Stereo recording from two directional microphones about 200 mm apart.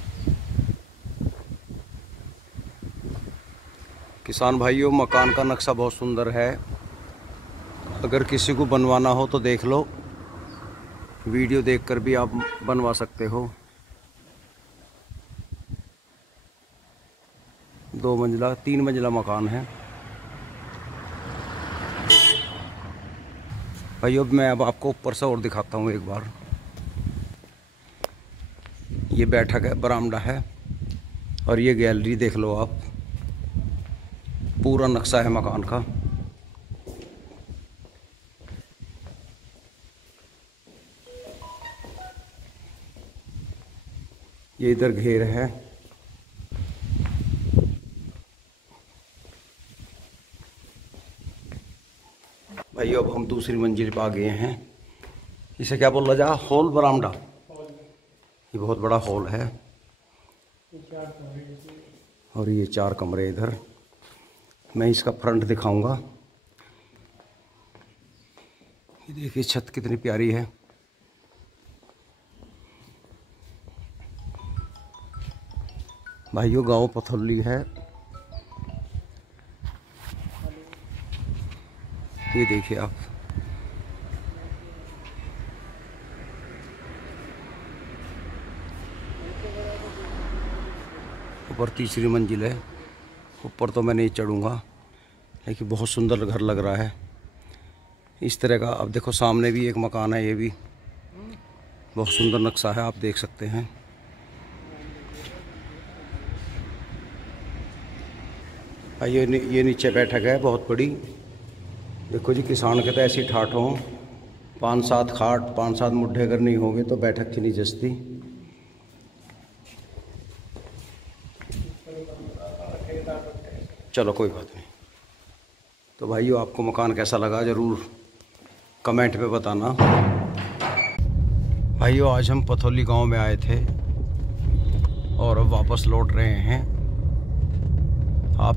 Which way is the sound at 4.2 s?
5° right (ahead or behind).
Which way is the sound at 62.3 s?
15° right (ahead or behind).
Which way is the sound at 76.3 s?
10° right (ahead or behind).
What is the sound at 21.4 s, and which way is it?
Vehicle, 20° left (ahead or behind).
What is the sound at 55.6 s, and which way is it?
A man's voice, 10° left (ahead or behind).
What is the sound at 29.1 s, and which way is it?
Speech, centre (ahead or behind).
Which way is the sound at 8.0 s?
Centre (ahead or behind).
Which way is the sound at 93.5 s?
Centre (ahead or behind).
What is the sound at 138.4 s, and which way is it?
Speech, centre (ahead or behind).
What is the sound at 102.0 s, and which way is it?
Speech, 5° right (ahead or behind).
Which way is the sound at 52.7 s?
5° right (ahead or behind).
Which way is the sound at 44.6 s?
10° right (ahead or behind).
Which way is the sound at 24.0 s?
5° right (ahead or behind).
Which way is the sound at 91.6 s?
Centre (ahead or behind).